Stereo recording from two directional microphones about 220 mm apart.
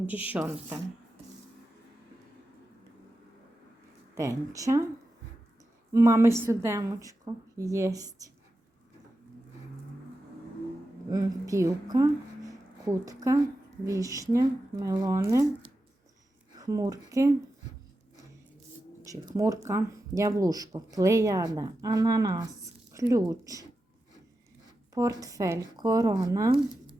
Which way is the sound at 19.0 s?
15° right (ahead or behind).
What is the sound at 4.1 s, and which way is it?
A woman's voice, 15° right (ahead or behind).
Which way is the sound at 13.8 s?
15° right (ahead or behind).